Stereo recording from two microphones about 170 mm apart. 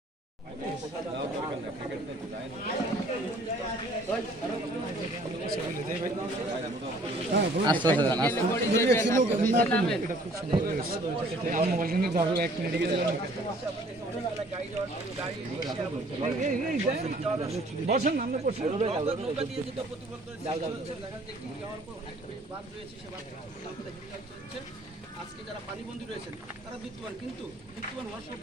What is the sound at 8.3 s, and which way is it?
Speech, 15° left (ahead or behind).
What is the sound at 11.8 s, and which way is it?
Speech, 65° right (ahead or behind).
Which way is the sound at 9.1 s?
55° right (ahead or behind).